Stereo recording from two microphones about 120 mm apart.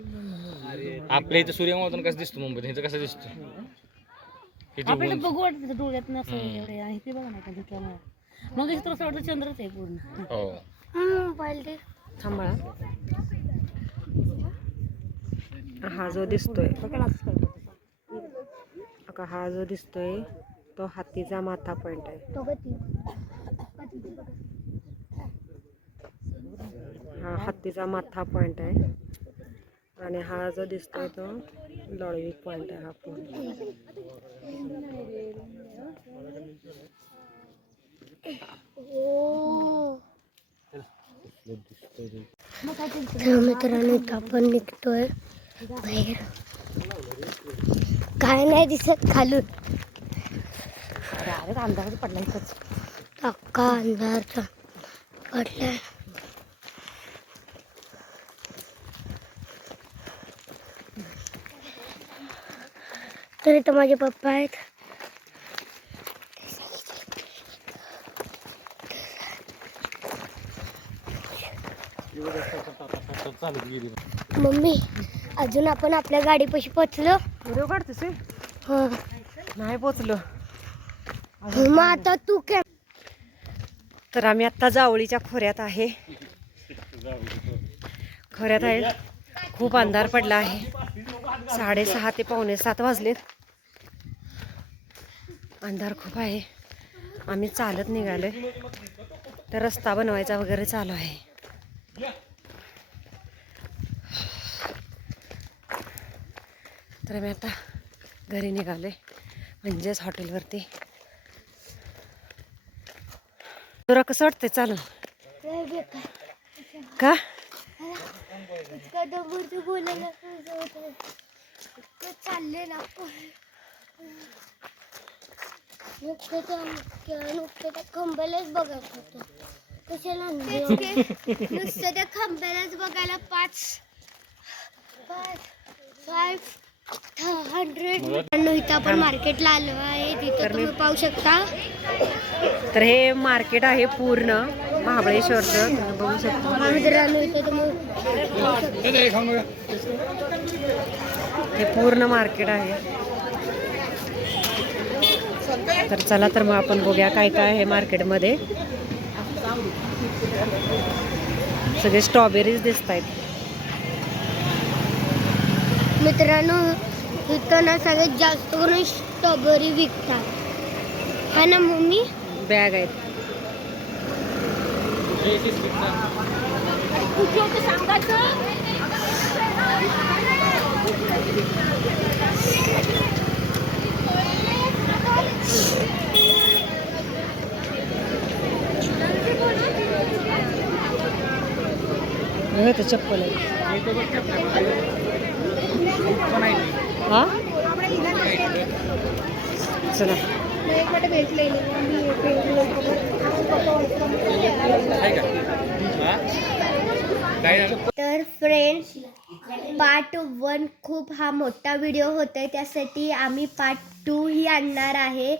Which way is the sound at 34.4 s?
90° right.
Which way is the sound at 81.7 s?
30° right (ahead or behind).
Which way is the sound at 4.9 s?
80° left.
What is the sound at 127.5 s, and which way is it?
Speech, 10° left (ahead or behind).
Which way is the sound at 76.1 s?
15° right (ahead or behind).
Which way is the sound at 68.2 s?
50° left (ahead or behind).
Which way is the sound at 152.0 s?
15° right (ahead or behind).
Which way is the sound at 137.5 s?
75° right (ahead or behind).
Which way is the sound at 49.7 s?
90° left.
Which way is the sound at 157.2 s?
50° right (ahead or behind).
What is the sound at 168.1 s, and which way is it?
Speech, 50° right (ahead or behind).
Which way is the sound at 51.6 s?
15° right (ahead or behind).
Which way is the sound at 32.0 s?
Centre (ahead or behind).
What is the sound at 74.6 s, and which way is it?
A child's voice, 35° right (ahead or behind).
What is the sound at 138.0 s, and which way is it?
Speech, 90° right.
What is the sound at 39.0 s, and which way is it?
Bird, 60° right (ahead or behind).